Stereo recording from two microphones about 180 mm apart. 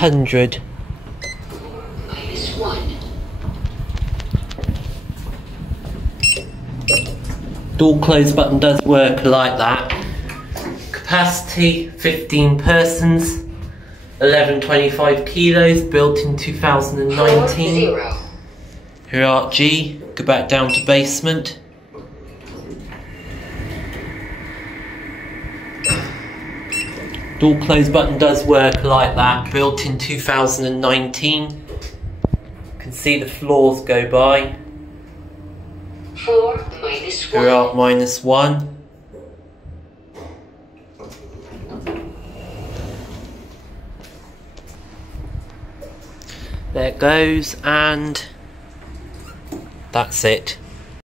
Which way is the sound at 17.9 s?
Centre (ahead or behind).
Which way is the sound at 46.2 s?
Centre (ahead or behind).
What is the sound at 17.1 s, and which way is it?
Speech, 15° right (ahead or behind).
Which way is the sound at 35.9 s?
Centre (ahead or behind).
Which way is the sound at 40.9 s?
Centre (ahead or behind).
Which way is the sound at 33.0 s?
5° right (ahead or behind).